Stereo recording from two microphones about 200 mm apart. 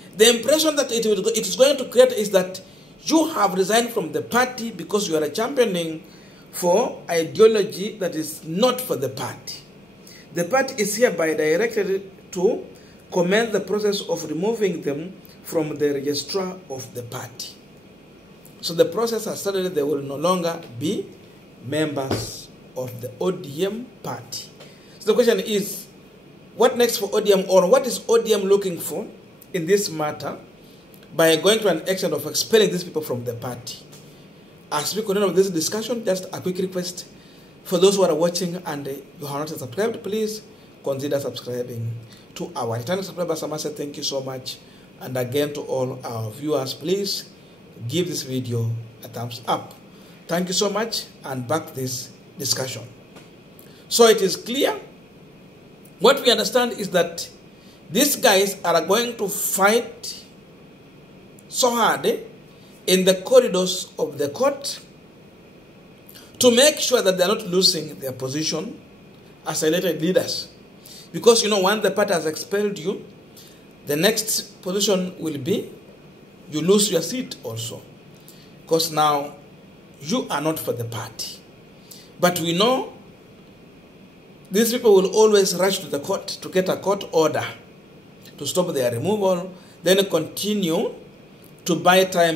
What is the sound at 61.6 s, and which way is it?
A man's voice, centre (ahead or behind).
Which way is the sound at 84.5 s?
Centre (ahead or behind).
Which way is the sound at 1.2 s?
30° right (ahead or behind).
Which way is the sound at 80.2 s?
Centre (ahead or behind).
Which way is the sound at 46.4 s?
Centre (ahead or behind).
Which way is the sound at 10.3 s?
10° right (ahead or behind).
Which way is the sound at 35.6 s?
5° right (ahead or behind).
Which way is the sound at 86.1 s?
Centre (ahead or behind).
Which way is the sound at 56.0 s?
Centre (ahead or behind).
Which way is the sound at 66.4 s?
Centre (ahead or behind).